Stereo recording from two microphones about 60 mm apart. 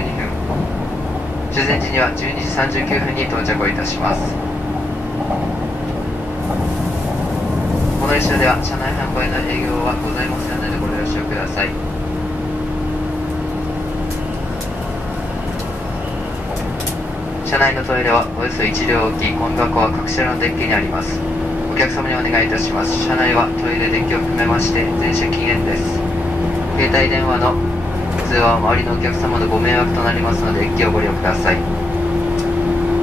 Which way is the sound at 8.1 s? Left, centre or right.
Left.